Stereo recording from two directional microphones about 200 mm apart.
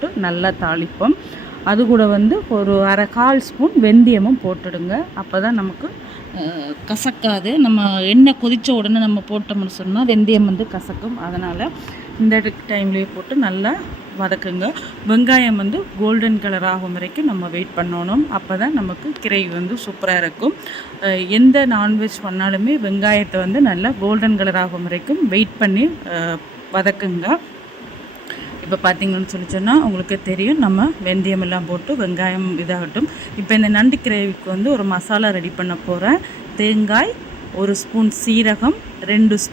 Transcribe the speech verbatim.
நல்லா தாளிப்போம். அது கூட வந்து ஒரு அரை கால் ஸ்பூன் வெந்தயமும் போட்டுடுங்க. அப்போ தான் நமக்கு கசக்காது. நம்ம எண்ணெய் கொதித்த உடனே நம்ம போட்டோம்னு சொன்னால் வெந்தயம் வந்து கசக்கும். அதனால் இந்த டைம்லேயே போட்டு நல்லா வதக்குங்க. வெங்காயம் வந்து கோல்டன் கலர் ஆகும் வரைக்கும் நம்ம வெயிட் பண்ணணும். அப்போ தான் நமக்கு கிரேவி வந்து சூப்பராக இருக்கும். எந்த நான்வெஜ் பண்ணாலுமே வெங்காயத்தை வந்து நல்லா கோல்டன் கலர் ஆகும் வரைக்கும் வெயிட் பண்ணி வதக்குங்க. இப்போ பார்த்திங்கன்னு சொல்லி சொன்னால் உங்களுக்கு தெரியும், நம்ம வெந்தயம் எல்லாம் போட்டு வெங்காயம் இதாகட்டும். இப்போ இந்த நண்டு கிரேவிக்கு வந்து ஒரு மசாலா ரெடி பண்ண போகிறேன். தேங்காய், ஒரு ஸ்பூன் சீரகம், ரெண்டு ஸ்பூன்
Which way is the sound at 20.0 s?
30° right (ahead or behind).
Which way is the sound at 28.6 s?
20° right (ahead or behind).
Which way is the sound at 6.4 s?
45° right (ahead or behind).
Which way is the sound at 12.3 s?
20° right (ahead or behind).